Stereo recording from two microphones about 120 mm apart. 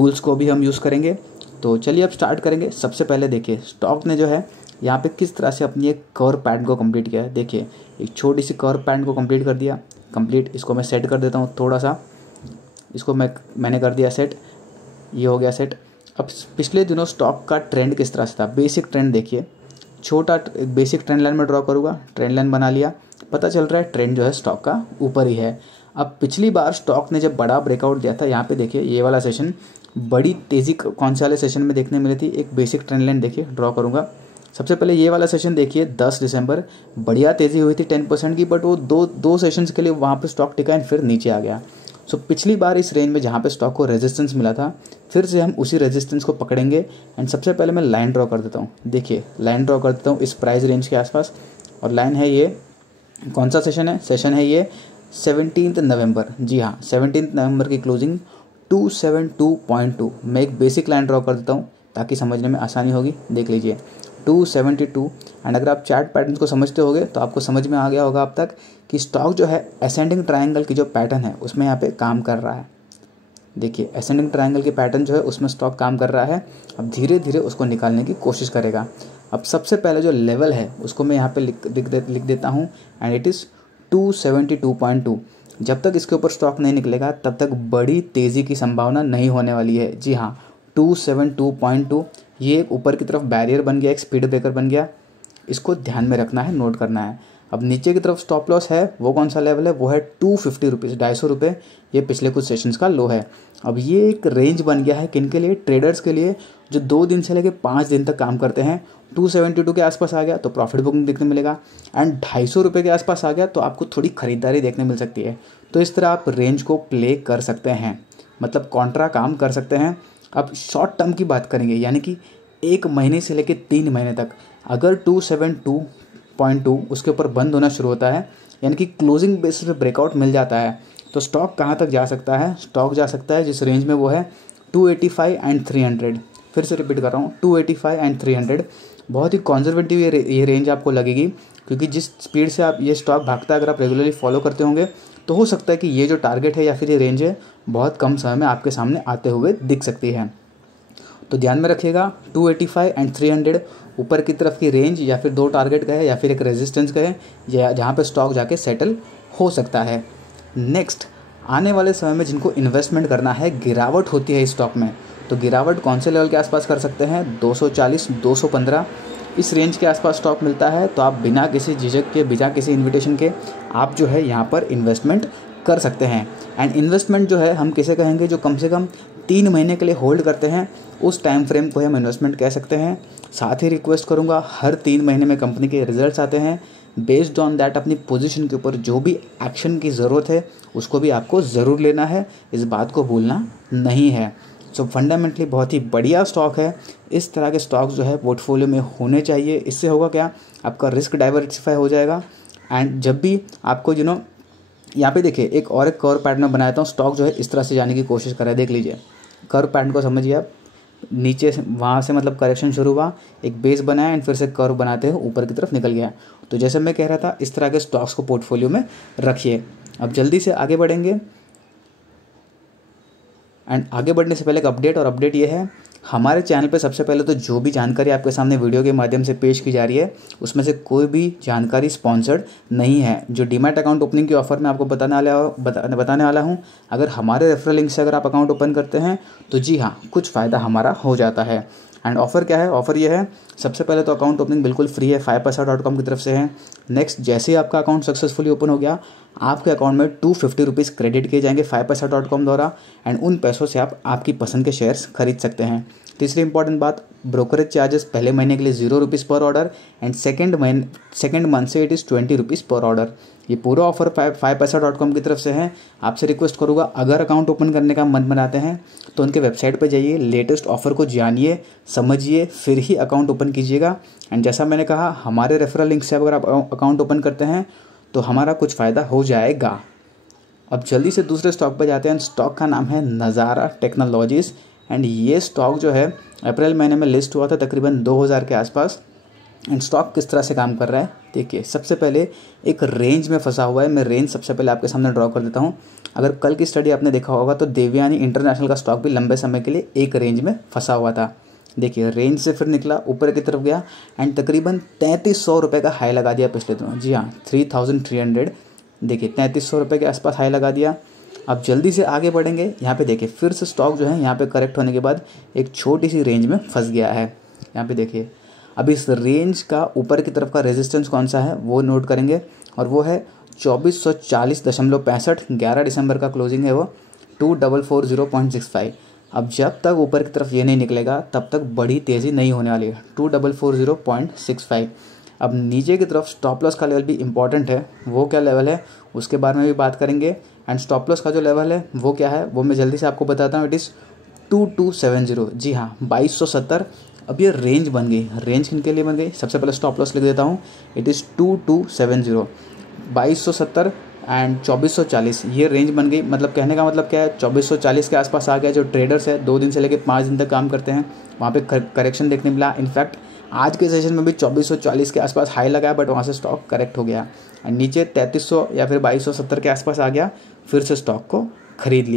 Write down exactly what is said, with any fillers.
Tools को भी हम यूज़ करेंगे। तो चलिए अब स्टार्ट करेंगे। सबसे पहले देखिए स्टॉक ने जो है यहाँ पे किस तरह से अपनी एक कर्व पैटर्न को कंप्लीट किया है। देखिए एक छोटी सी कर्व पैटर्न को कंप्लीट कर दिया कंप्लीट इसको मैं सेट कर देता हूँ थोड़ा सा, इसको मैं मैंने कर दिया सेट, ये हो गया सेट। अब पिछले दिनों स्टॉक का ट्रेंड किस तरह से था, बेसिक ट्रेंड देखिए, छोटा एक बेसिक ट्रेंड लाइन में ड्रॉ करूँगा, ट्रेंड लाइन बना लिया, पता चल रहा है ट्रेंड जो है स्टॉक का ऊपर ही है। अब पिछली बार स्टॉक ने जब बड़ा ब्रेकआउट दिया था, यहाँ पे देखिए ये वाला सेशन बड़ी तेज़ी कौन से वाले सेशन में देखने मिली थी, एक बेसिक ट्रेंड लाइन देखिए ड्रॉ करूँगा। सबसे पहले ये वाला सेशन देखिए दस दिसंबर, बढ़िया तेज़ी हुई थी टेन परसेंट की, बट वो दो दो सेशंस के लिए वहाँ पे स्टॉक टिका एंड फिर नीचे आ गया। सो पिछली बार इस रेंज में जहाँ पे स्टॉक को रेजिस्टेंस मिला था, फिर से हम उसी रेजिस्टेंस को पकड़ेंगे। एंड सबसे पहले मैं लाइन ड्रॉ कर देता हूँ, देखिए लाइन ड्रॉ कर देता हूँ इस प्राइस रेंज के आसपास, और लाइन है ये, कौन सा सेशन है, सेशन है ये सेवनटीन्थ नवंबर, जी हाँ सेवनटीन्थ नवंबर की closing to seven two point two. मैं एक बेसिक लाइन ड्रॉ कर देता हूँ ताकि समझने में आसानी होगी, देख लीजिए टू सेवेंटी टू। एंड अगर आप चार्ट पैटर्न को समझते होगे तो आपको समझ में आ गया होगा अब तक कि स्टॉक जो है असेंडिंग ट्रायंगल की जो पैटर्न है उसमें यहाँ पे काम कर रहा है। देखिए असेंडिंग ट्रायंगल की पैटर्न जो है उसमें स्टॉक काम कर रहा है, अब धीरे धीरे उसको निकालने की कोशिश करेगा। अब सबसे पहले जो लेवल है उसको मैं यहाँ पे लिख लिख, लिख देता हूँ and it is to seventy two point two. जब तक इसके ऊपर स्टॉक नहीं निकलेगा तब तक बड़ी तेज़ी की संभावना नहीं होने वाली है। जी हाँ to seventy two point two ये ऊपर की तरफ बैरियर बन गया, एक स्पीड ब्रेकर बन गया, इसको ध्यान में रखना है, नोट करना है। अब नीचे की तरफ स्टॉप लॉस है, वो कौन सा लेवल है, वो है टू फिफ्टी रुपीज़, ढाई सौ रुपये, ये पिछले कुछ सेशंस का लो है। अब ये एक रेंज बन गया है किन के लिए, ट्रेडर्स के लिए जो दो दिन से लेकर पाँच दिन तक काम करते हैं। टू सेवेंटी टू के आसपास आ गया तो प्रॉफिट बुकिंग देखने मिलेगा, एंड ढाई सौ रुपये के आसपास आ गया तो आपको थोड़ी खरीदारी देखने मिल सकती है। तो इस तरह आप रेंज को प्ले कर सकते हैं, मतलब कॉन्ट्रा काम कर सकते हैं। अब शॉर्ट टर्म की बात करेंगे, यानी कि एक महीने से लेकर तीन महीने तक अगर to seventy two point two उसके ऊपर बंद होना शुरू होता है, यानी कि क्लोजिंग बेसिस पे ब्रेकआउट मिल जाता है, तो स्टॉक कहाँ तक जा सकता है, स्टॉक जा सकता है जिस रेंज में वो है to eighty five and three hundred. फिर से रिपीट कर रहा हूँ, to eighty five and three hundred. बहुत ही कॉन्जर्वेटिव ये ये रेंज आपको लगेगी, क्योंकि जिस स्पीड से आप ये स्टॉक भागता है अगर आप रेगुलरली फॉलो करते होंगे तो हो सकता है कि ये जो टारगेट है या फिर ये रेंज है बहुत कम समय में आपके सामने आते हुए दिख सकती है। तो ध्यान में रखिएगा to eighty five and three hundred ऊपर की तरफ की रेंज, या फिर दो टारगेट का है या फिर एक रेजिस्टेंस का है, या जहाँ पे स्टॉक जाके सेटल हो सकता है। नेक्स्ट आने वाले समय में जिनको इन्वेस्टमेंट करना है, गिरावट होती है इस स्टॉक में, तो गिरावट कौन से लेवल के आसपास कर सकते हैं, दो सौ चालीस दो सौ पंद्रह इस रेंज के आसपास स्टॉक मिलता है, तो आप बिना किसी झिझक के, बिना किसी इन्विटेशन के आप जो है यहाँ पर इन्वेस्टमेंट कर सकते हैं। एंड इन्वेस्टमेंट जो है हम किसे कहेंगे, जो कम से कम तीन महीने के लिए होल्ड करते हैं उस टाइम फ्रेम को हम इन्वेस्टमेंट कह सकते हैं। साथ ही रिक्वेस्ट करूंगा, हर तीन महीने में कंपनी के रिजल्ट्स आते हैं, बेस्ड ऑन दैट अपनी पोजीशन के ऊपर जो भी एक्शन की ज़रूरत है उसको भी आपको ज़रूर लेना है, इस बात को भूलना नहीं है। सो फंडामेंटली बहुत ही बढ़िया स्टॉक है। इस तरह के स्टॉक्स जो है पोर्टफोलियो में होने चाहिए। इससे होगा क्या, आपका रिस्क डाइवर्सिफाई हो जाएगा। एंड जब भी आपको यू नो यहाँ पे देखिए एक और एक कर्व पैटर्न बनाया था, स्टॉक जो है इस तरह से जाने की कोशिश कर रहा है। देख लीजिए कर्व पैटर्न को समझिए आप, नीचे से वहाँ से मतलब करेक्शन शुरू हुआ, एक बेस बनाया एंड फिर से कर्व बनाते हुए ऊपर की तरफ निकल गया। तो जैसे मैं कह रहा था इस तरह के स्टॉक्स को पोर्टफोलियो में रखिए। अब जल्दी से आगे बढ़ेंगे एंड आगे बढ़ने से पहले एक अपडेट, और अपडेट ये है हमारे चैनल पे सबसे पहले तो जो भी जानकारी आपके सामने वीडियो के माध्यम से पेश की जा रही है उसमें से कोई भी जानकारी स्पॉन्सर्ड नहीं है। जो डीमैट अकाउंट ओपनिंग के ऑफर में आपको बताने वाला बता, बताने वाला हूँ, अगर हमारे रेफरल लिंक से अगर आप अकाउंट ओपन करते हैं तो जी हाँ कुछ फ़ायदा हमारा हो जाता है। एंड ऑफ़र क्या है, ऑफ़र ये है सबसे पहले तो अकाउंट ओपनिंग बिल्कुल फ्री है, फाइव पैसा डॉट कॉम की तरफ से है। नेक्स्ट जैसे ही आपका अकाउंट सक्सेसफुली ओपन हो गया आपके अकाउंट में टू फिफ्टी रुपीज़ क्रेडिट किए जाएंगे फाइव पैसा डॉट कॉम द्वारा, एंड उन पैसों से आप आपकी पसंद के शेयर्स खरीद सकते हैं। तीसरी इंपॉर्टेंट बात, ब्रोकरेज चार्जेस पहले महीने के लिए जीरो रुपीज़ पर ऑर्डर एंड सेकेंड महीने सेकेंड मंथ से इट इज़ ट्वेंटी रुपीज़ पर ऑर्डर। ये पूरा ऑफर फाइव पैसा डॉट कॉम की तरफ से है। आपसे रिक्वेस्ट करूँगा अगर अकाउंट ओपन करने का मन बनाते हैं तो उनके वेबसाइट पर जाइए, लेटेस्ट ऑफर को जानिए समझिए फिर ही अकाउंट ओपन कीजिएगा। एंड जैसा मैंने कहा हमारे रेफरल लिंक से अगर आप अकाउंट ओपन करते हैं तो हमारा कुछ फ़ायदा हो जाएगा। अब जल्दी से दूसरे स्टॉक पर जाते हैं। स्टॉक का नाम है नज़ारा टेक्नोलॉजीज़ एंड ये स्टॉक जो है अप्रैल महीने में लिस्ट हुआ था तकरीबन दो हज़ार के आसपास। एंड स्टॉक किस तरह से काम कर रहा है देखिए, सबसे पहले एक रेंज में फंसा हुआ है। मैं रेंज सबसे पहले आपके सामने ड्रॉ कर देता हूँ। अगर कल की स्टडी आपने देखा होगा तो देवयानी इंटरनेशनल का स्टॉक भी लंबे समय के लिए एक रेंज में फंसा हुआ था। देखिए रेंज से फिर निकला, ऊपर की तरफ गया एंड तकरीबन तैंतीस सौ रुपये का हाई लगा दिया पिछले दिनों। जी हाँ, थ्री थाउजेंड थ्री हंड्रेड देखिए तैंतीस सौ रुपये के आसपास हाई लगा दिया। अब जल्दी से आगे बढ़ेंगे। यहाँ पे देखिए फिर से स्टॉक जो है यहाँ पे करेक्ट होने के बाद एक छोटी सी रेंज में फंस गया है। यहाँ पे देखिए अब इस रेंज का ऊपर की तरफ का रेजिस्टेंस कौन सा है वो नोट करेंगे, और वो है चौबीस सौ चालीस दशमलव पैंसठ ग्यारह दिसंबर का क्लोजिंग है वो to double four zero point six five. अब जब तक ऊपर की तरफ ये नहीं निकलेगा तब तक बड़ी तेज़ी नहीं होने वाली है, to double four zero point six five. अब नीचे की तरफ स्टॉप लॉस का लेवल भी इंपॉर्टेंट है, वो क्या लेवल है उसके बारे में भी बात करेंगे। एंड स्टॉप लॉस का जो लेवल है वो क्या है वो मैं जल्दी से आपको बताता हूँ, it is to to seven zero. जी हाँ, बाईस सौ सत्तर। अब ये रेंज बन गई, रेंज किन के लिए बन गई, सबसे पहले स्टॉप लॉस लिख देता हूँ, it is to to seven zero, बाईस सौ सत्तर एंड चौबीस सौ चालीस ये रेंज बन गई। मतलब कहने का मतलब क्या है, चौबीस सौ चालीस के आसपास आ गया। जो ट्रेडर्स है दो दिन से लेकर पाँच दिन तक काम करते हैं वहाँ पे करेक्शन देखने मिला। इनफैक्ट आज के सेशन में भी चौबीस सौ चालीस के आसपास हाई लगा बट वहाँ से स्टॉक करेक्ट हो गया एंड नीचे तैंतीस सौ या फिर बाईस सौ सत्तर के आसपास आ गया, फिर से स्टॉक को खरीद लिया।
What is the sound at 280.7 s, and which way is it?
Speech, 45° left (ahead or behind).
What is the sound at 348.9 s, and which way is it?
Speech, 40° left (ahead or behind).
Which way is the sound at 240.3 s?
20° left (ahead or behind).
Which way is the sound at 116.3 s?
40° left (ahead or behind).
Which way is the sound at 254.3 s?
35° left (ahead or behind).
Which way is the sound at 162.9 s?
40° left (ahead or behind).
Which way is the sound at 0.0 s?
50° left (ahead or behind).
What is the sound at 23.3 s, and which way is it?
Speech, 35° left (ahead or behind).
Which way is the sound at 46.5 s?
40° left (ahead or behind).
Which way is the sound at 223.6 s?
45° left (ahead or behind).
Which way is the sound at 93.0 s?
45° left (ahead or behind).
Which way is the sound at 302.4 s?
35° left (ahead or behind).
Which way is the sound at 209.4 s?
40° left (ahead or behind).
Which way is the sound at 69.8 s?
40° left (ahead or behind).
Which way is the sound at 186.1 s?
40° left (ahead or behind).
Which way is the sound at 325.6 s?
40° left (ahead or behind).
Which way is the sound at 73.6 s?
30° left (ahead or behind).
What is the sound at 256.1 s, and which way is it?
Speech, 35° left (ahead or behind).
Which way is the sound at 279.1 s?
50° left (ahead or behind).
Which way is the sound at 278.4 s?
50° left (ahead or behind).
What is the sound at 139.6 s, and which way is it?
Speech, 35° left (ahead or behind).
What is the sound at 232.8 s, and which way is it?
Speech, 40° left (ahead or behind).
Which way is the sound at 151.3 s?
45° left (ahead or behind).